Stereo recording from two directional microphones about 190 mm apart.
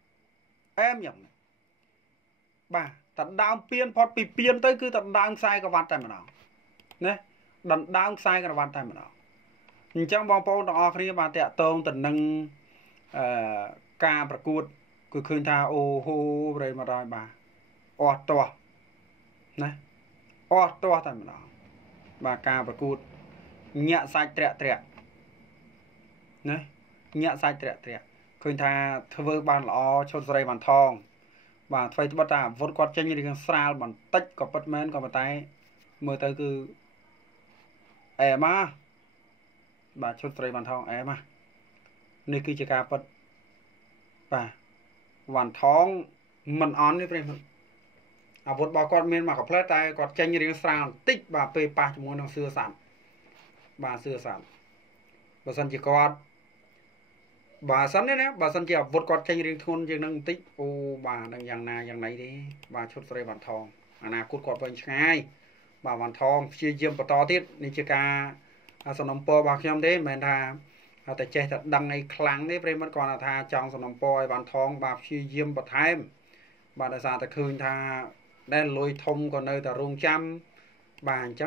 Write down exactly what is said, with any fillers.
em nhầm bà tận đau piên phật bị piên tới cứ tận đau sai cái vặt tay mà nào nè tận đau sai cái vặt tay mà nào trong vòng phố đó khi bà tẹt tôn tận nâng caประกวดคือคืนทาโอโหเลยมาได้bàออดตัวนะออดตัวแต่มาแล้วbà caประกวดnhẹ sai trẹt trẹtนะnhẹ sai trẹt trẹtคืนทาเธอบ้านล้อชนสไลบันทองbà thay bắt ta vốn quạt chân như đi sang sal bằng tách có bất mến có một tay mưa tới cứ em á bà chốt tray bàn thong em á nơi kia chỉ cả bất bà bàn thong mình on đi đây à vốn bà quạt mến mà có plét tay quạt chân như đi sang sal tích bà pe pa cho muốn nó xưa sản bà xưa sản bà sân chỉ quạt bà sân đấy nè bà sân chỉ vượt quạt tranh riêng thôn riêng năng tích ô bà đangយ៉ាងណាយ៉ាងណីទេbà chốt tray bàn thong à na cút quạt bên trái bà bàn thong chia chiêm bờ to tiết nên chỉ cả sòng nòng po bà xem thế mình thàแต่ใจthật đằng này kháng đấy vậyมันcòn là thà trong sòng nòng po bàn thong bà chia chiêm bờ thái bà đã raแต่คืนthà đen lôi thông còn nơiแต่rung chăm bà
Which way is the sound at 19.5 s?
45° left (ahead or behind).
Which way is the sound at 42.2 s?
45° left (ahead or behind).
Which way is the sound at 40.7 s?
40° left (ahead or behind).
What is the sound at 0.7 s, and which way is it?
Speech, 45° left (ahead or behind).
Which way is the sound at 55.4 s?
60° left (ahead or behind).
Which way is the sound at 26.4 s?
45° left (ahead or behind).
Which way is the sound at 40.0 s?
40° left (ahead or behind).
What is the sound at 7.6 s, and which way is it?
Speech, 45° left (ahead or behind).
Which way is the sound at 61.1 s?
50° left (ahead or behind).